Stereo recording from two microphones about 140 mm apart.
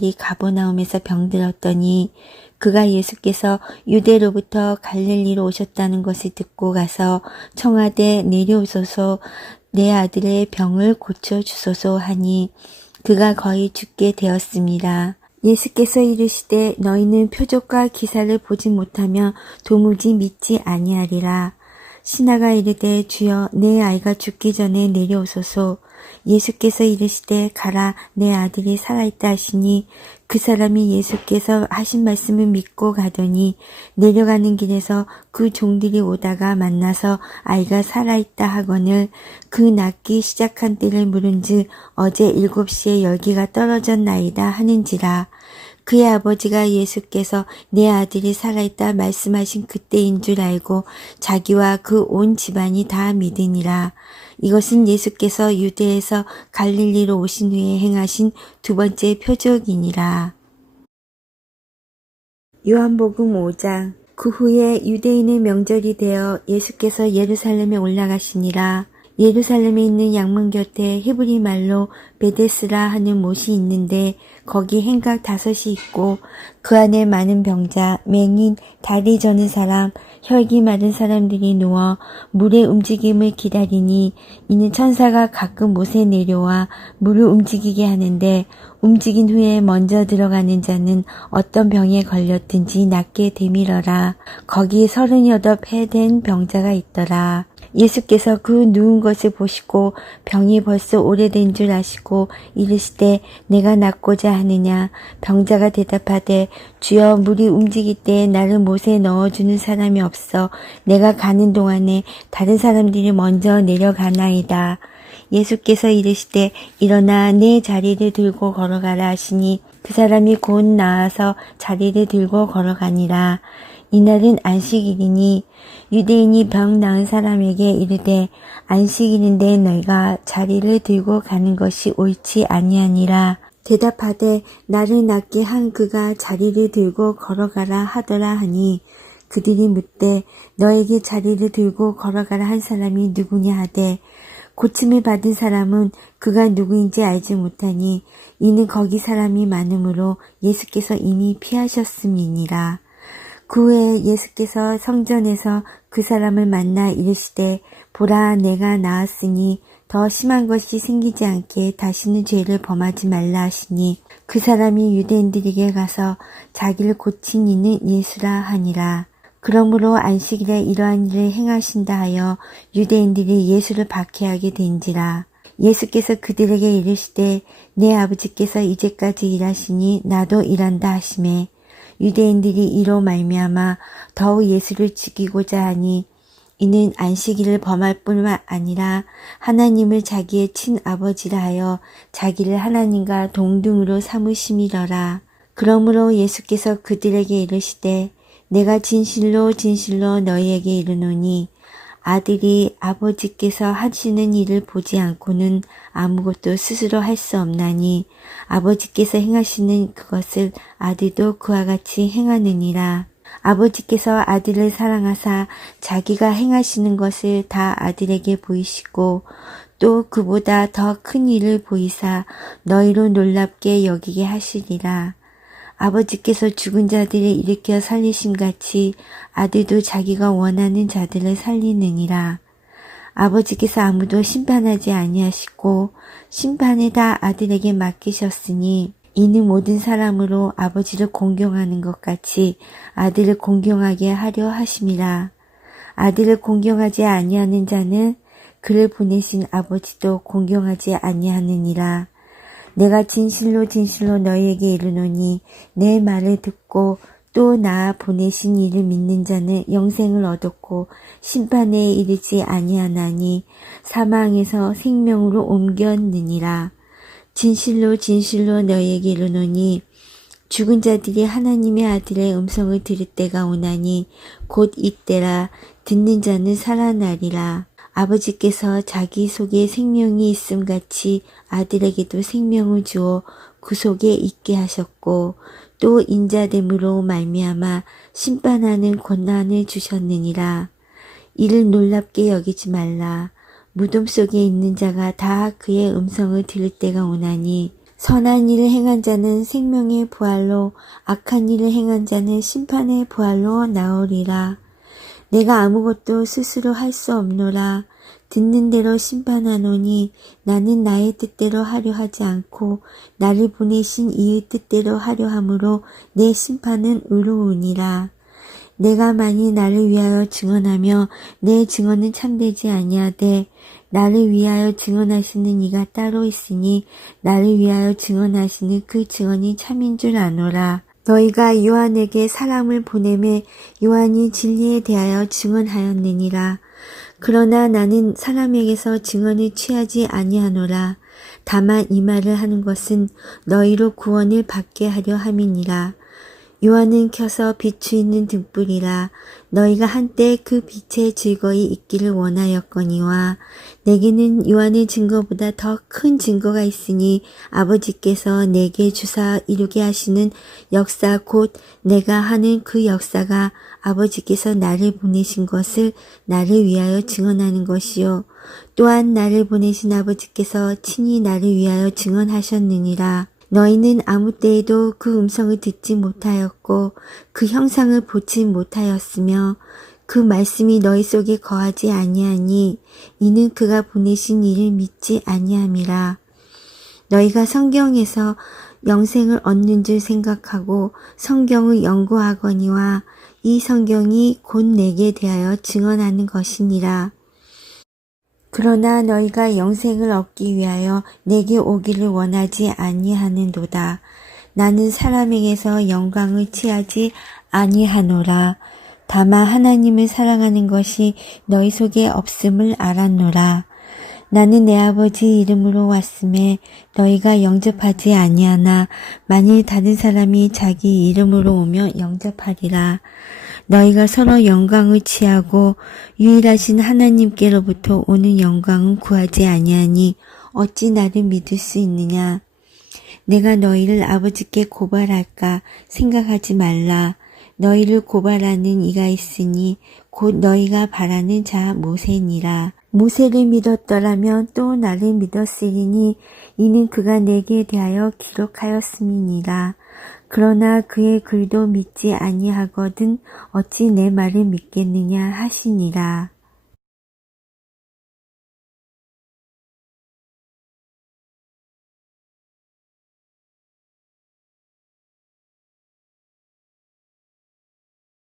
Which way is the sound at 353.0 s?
20° left (ahead or behind).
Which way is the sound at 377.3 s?
Centre (ahead or behind).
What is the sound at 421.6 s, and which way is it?
A woman's voice, 50° left (ahead or behind).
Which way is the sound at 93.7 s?
10° left (ahead or behind).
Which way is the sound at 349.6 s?
Centre (ahead or behind).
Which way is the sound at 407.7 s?
35° left (ahead or behind).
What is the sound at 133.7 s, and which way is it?
Speech, 20° right (ahead or behind).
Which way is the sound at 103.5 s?
5° left (ahead or behind).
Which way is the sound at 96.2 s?
10° left (ahead or behind).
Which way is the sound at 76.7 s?
5° left (ahead or behind).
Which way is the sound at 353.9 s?
Centre (ahead or behind).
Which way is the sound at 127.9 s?
35° left (ahead or behind).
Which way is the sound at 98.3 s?
10° left (ahead or behind).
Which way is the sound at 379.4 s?
25° left (ahead or behind).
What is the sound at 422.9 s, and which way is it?
Speech, 70° left (ahead or behind).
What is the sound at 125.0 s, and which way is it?
Speech, 60° left (ahead or behind).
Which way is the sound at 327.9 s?
10° right (ahead or behind).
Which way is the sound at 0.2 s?
5° left (ahead or behind).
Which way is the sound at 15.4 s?
15° right (ahead or behind).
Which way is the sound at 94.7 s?
45° left (ahead or behind).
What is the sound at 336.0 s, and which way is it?
Speech, 10° right (ahead or behind).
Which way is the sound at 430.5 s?
35° right (ahead or behind).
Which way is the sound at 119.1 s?
55° left (ahead or behind).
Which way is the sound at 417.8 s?
35° left (ahead or behind).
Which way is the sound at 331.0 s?
10° left (ahead or behind).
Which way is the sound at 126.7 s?
15° left (ahead or behind).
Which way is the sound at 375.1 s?
Centre (ahead or behind).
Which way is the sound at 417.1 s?
55° left (ahead or behind).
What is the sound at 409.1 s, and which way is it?
Speech, 30° left (ahead or behind).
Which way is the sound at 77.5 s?
40° left (ahead or behind).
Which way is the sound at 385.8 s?
20° left (ahead or behind).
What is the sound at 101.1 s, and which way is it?
Speech, 45° left (ahead or behind).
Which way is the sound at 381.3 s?
25° left (ahead or behind).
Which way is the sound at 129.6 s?
15° left (ahead or behind).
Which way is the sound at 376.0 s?
20° left (ahead or behind).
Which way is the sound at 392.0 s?
20° left (ahead or behind).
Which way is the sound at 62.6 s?
10° right (ahead or behind).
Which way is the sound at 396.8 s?
20° left (ahead or behind).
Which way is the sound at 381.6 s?
Centre (ahead or behind).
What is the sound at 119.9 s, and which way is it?
Speech, 10° left (ahead or behind).